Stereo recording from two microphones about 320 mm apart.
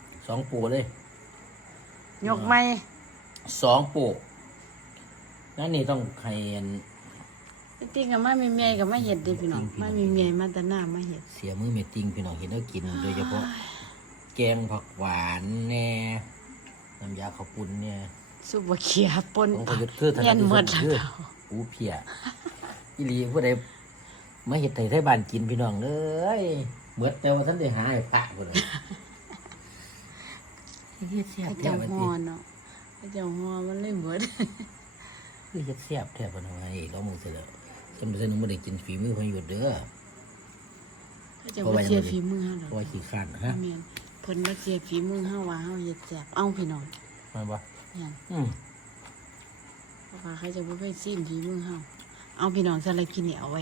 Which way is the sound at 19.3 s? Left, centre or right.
Centre.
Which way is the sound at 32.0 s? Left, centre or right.
Centre.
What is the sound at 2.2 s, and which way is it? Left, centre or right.
A woman's voice, centre.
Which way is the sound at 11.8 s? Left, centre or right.
Right.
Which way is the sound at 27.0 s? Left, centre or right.
Right.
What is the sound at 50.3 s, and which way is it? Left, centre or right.
A man's voice, centre.